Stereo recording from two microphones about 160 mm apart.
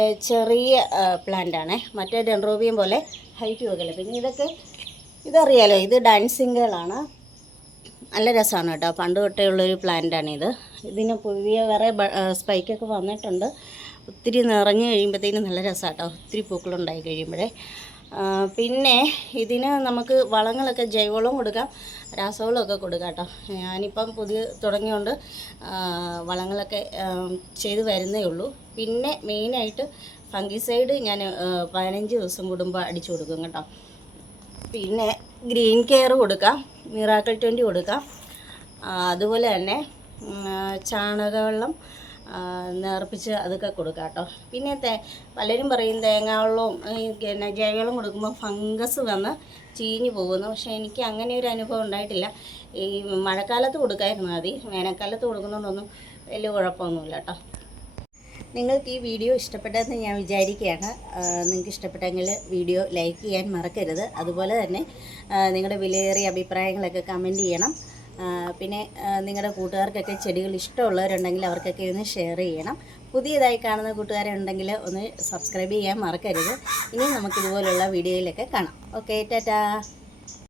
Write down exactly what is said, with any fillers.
ചെറിയ പ്ലാന്റാണ്, മറ്റേ ഡെൻഡ്രോബിയം പോലെ ഹൈറ്റ് വെക്കില്ല. പിന്നെ ഇതൊക്കെ ഇതറിയാലോ, ഇത് ഡാൻസിങ്ങുകളാണ്. നല്ല രസമാണ് കേട്ടോ, പണ്ട് തൊട്ടേ ഉള്ളൊരു പ്ലാന്റാണിത്. ഇതിന് പുതിയ വേറെ സ്പൈക്കൊക്കെ വന്നിട്ടുണ്ട്. ഒത്തിരി നിറഞ്ഞു കഴിയുമ്പോഴത്തേനും നല്ല രസമാണ് കേട്ടോ, ഒത്തിരി പൂക്കളുണ്ടായി കഴിയുമ്പോഴേ. പിന്നെ ഇതിന് നമുക്ക് വളങ്ങളൊക്കെ ജൈവവളം കൊടുക്കാം, രാസവളമൊക്കെ കൊടുക്കാം കേട്ടോ. ഞാനിപ്പം പുതിയ തുടങ്ങിയോണ്ട് വളങ്ങളൊക്കെ ചെയ്ത് വരുന്നേ ഉള്ളൂ. പിന്നെ മെയിനായിട്ട് ഫംഗിസൈഡ് ഞാൻ പതിനഞ്ച് ദിവസം കൂടുമ്പോൾ അടിച്ചു കൊടുക്കും കേട്ടോ. പിന്നെ ഗ്രീൻ കെയർ കൊടുക്കാം, മിറാക്കിൾ ട്വൻറ്റി കൊടുക്കാം. അതുപോലെ തന്നെ ചാണകവെള്ളം നേർപ്പിച്ച് അതൊക്കെ കൊടുക്കാം കേട്ടോ. പിന്നെ തേ പലരും പറയും തേങ്ങാവെള്ളവും പിന്നെ ജൈവവെള്ളം കൊടുക്കുമ്പോൾ ഫംഗസ് വന്ന് ചീഞ്ഞു പോകുന്നു. പക്ഷേ എനിക്ക് അങ്ങനെ ഒരു അനുഭവം ഉണ്ടായിട്ടില്ല. ഈ മഴക്കാലത്ത് കൊടുക്കായിരുന്നു മതി, വേനൽക്കാലത്ത് കൊടുക്കുന്നതുകൊണ്ടൊന്നും വലിയ കുഴപ്പമൊന്നുമില്ല കേട്ടോ. നിങ്ങൾക്ക് ഈ വീഡിയോ ഇഷ്ടപ്പെട്ടതെന്ന് ഞാൻ വിചാരിക്കുകയാണ്. നിങ്ങൾക്ക് ഇഷ്ടപ്പെട്ടെങ്കിൽ വീഡിയോ ലൈക്ക് ചെയ്യാൻ മറക്കരുത്. അതുപോലെ തന്നെ നിങ്ങളുടെ വിലയേറിയ അഭിപ്രായങ്ങളൊക്കെ കമൻറ്റ് ചെയ്യണം. പിന്നെ നിങ്ങളുടെ കൂട്ടുകാർക്കൊക്കെ ചെടികൾ ഇഷ്ടമുള്ളവരുണ്ടെങ്കിൽ അവർക്കൊക്കെ ഒന്ന് ഷെയർ ചെയ്യണം. പുതിയതായി കാണുന്ന കൂട്ടുകാരുണ്ടെങ്കിൽ ഒന്ന് സബ്സ്ക്രൈബ് ചെയ്യാൻ മറക്കരുത്. ഇനി നമുക്കിതുപോലുള്ള വീഡിയോയിലൊക്കെ കാണാം. ഓക്കെ, ടാറ്റാ.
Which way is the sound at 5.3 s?
20° left (ahead or behind).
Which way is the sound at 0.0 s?
20° left (ahead or behind).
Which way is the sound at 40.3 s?
20° left (ahead or behind).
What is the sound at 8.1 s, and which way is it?
A woman's voice, 20° left (ahead or behind).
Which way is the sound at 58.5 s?
Centre (ahead or behind).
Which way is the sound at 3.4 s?
10° left (ahead or behind).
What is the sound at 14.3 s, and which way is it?
A woman's voice, 10° left (ahead or behind).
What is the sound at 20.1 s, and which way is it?
Speech, 20° left (ahead or behind).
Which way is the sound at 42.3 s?
20° left (ahead or behind).